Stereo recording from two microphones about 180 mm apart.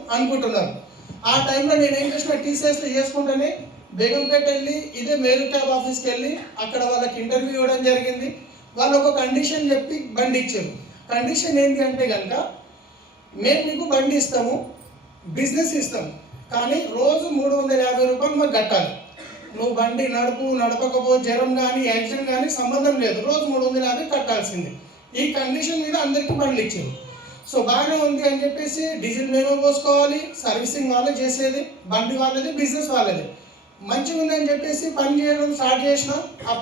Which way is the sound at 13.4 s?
55° left (ahead or behind).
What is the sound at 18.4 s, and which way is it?
Music, 55° left (ahead or behind).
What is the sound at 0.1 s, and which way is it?
A man's voice, 55° left (ahead or behind).